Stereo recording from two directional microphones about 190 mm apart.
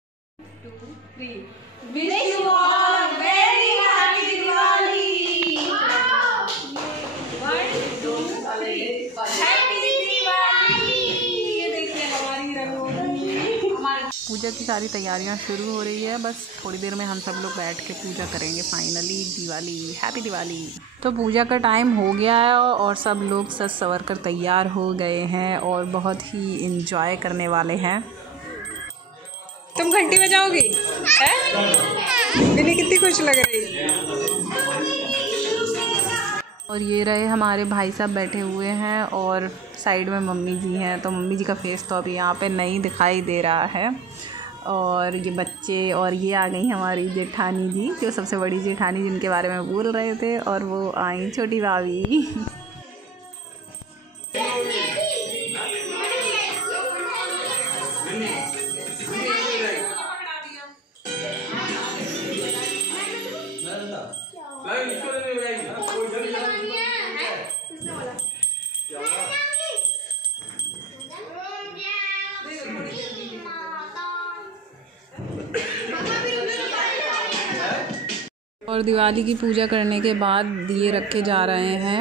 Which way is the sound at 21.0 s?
30° right (ahead or behind).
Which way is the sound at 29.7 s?
Centre (ahead or behind).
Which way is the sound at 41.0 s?
20° right (ahead or behind).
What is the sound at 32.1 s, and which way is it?
A child's voice, 5° right (ahead or behind).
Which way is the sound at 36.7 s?
25° right (ahead or behind).